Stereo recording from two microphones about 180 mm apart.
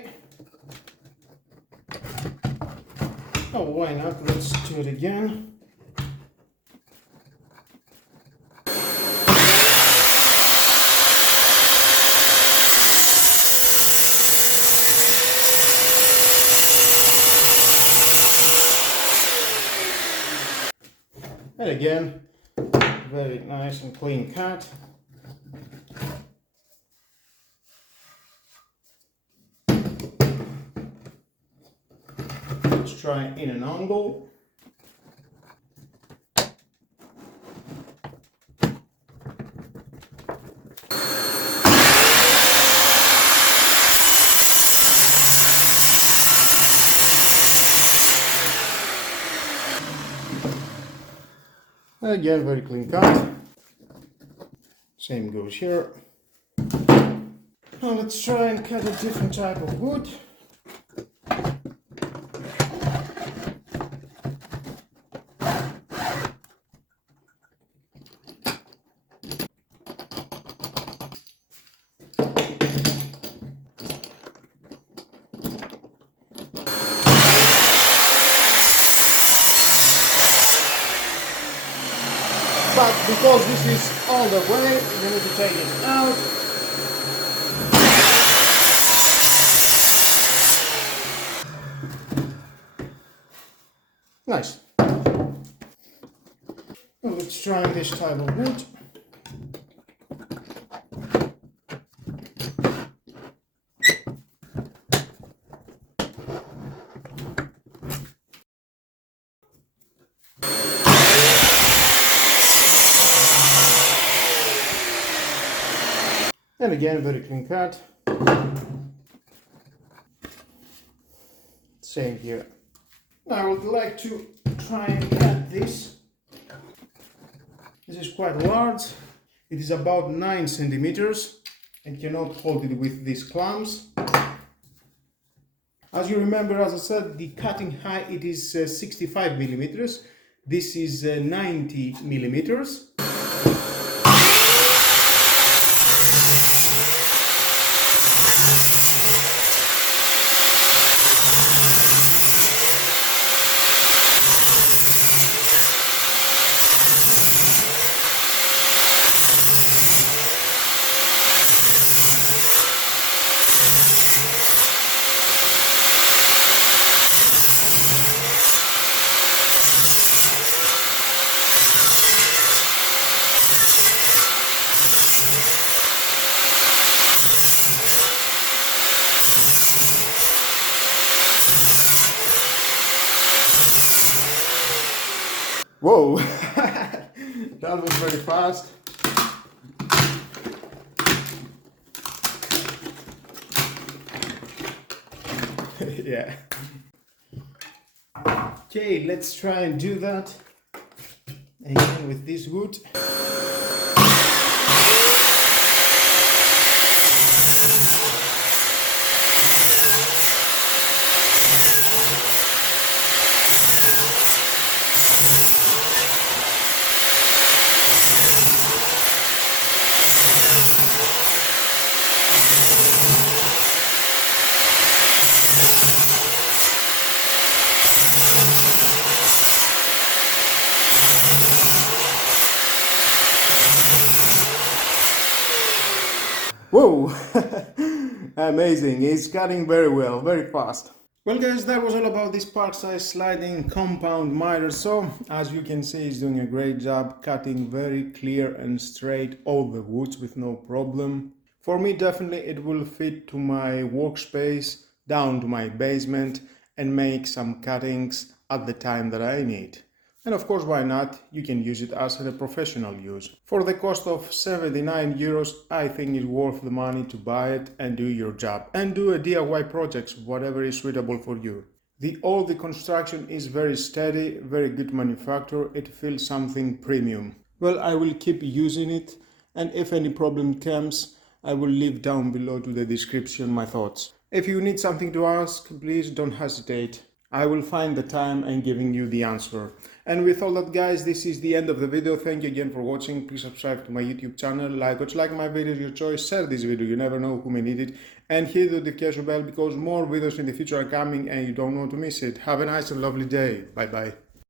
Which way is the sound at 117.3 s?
20° right (ahead or behind).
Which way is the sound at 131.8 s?
50° left (ahead or behind).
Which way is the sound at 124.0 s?
45° left (ahead or behind).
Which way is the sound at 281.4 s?
30° right (ahead or behind).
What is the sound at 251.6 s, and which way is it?
Speech, 15° right (ahead or behind).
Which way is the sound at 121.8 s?
20° right (ahead or behind).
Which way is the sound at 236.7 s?
15° left (ahead or behind).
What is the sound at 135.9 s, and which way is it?
Speech, 50° left (ahead or behind).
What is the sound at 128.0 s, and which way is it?
Speech, 50° left (ahead or behind).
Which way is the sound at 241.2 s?
40° right (ahead or behind).